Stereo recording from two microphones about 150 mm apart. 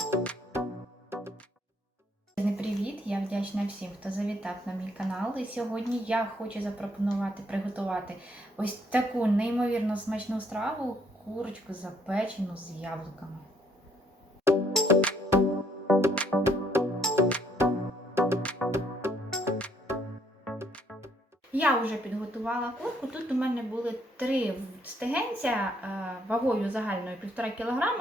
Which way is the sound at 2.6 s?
5° right (ahead or behind).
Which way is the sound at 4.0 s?
5° right (ahead or behind).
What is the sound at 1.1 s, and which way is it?
Music, 15° right (ahead or behind).